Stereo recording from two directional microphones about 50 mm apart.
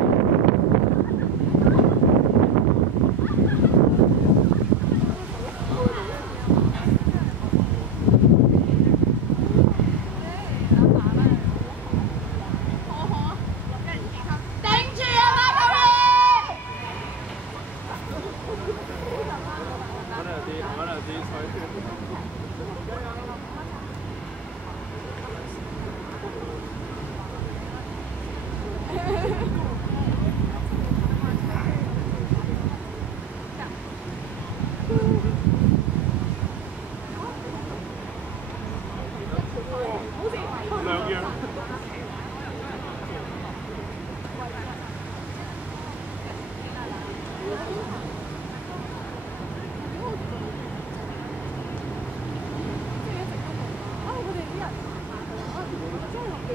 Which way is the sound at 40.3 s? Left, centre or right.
Right.